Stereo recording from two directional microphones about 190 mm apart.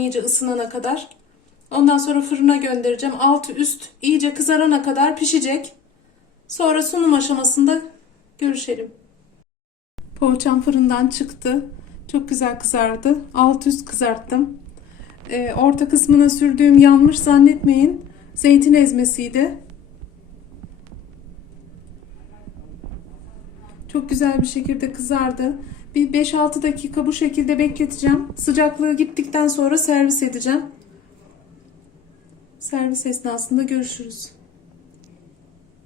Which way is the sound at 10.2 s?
55° left (ahead or behind).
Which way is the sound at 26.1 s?
35° left (ahead or behind).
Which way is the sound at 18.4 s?
45° left (ahead or behind).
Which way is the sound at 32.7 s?
45° left (ahead or behind).